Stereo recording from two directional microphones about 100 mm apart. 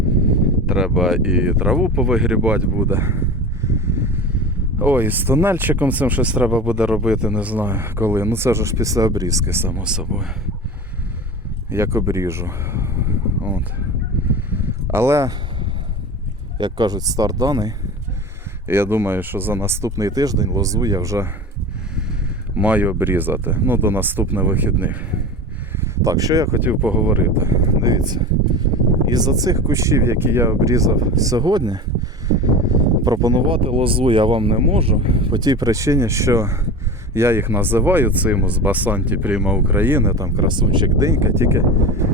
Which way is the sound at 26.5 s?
15° right (ahead or behind).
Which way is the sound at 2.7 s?
25° right (ahead or behind).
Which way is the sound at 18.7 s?
25° right (ahead or behind).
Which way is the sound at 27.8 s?
40° right (ahead or behind).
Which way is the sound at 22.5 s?
15° right (ahead or behind).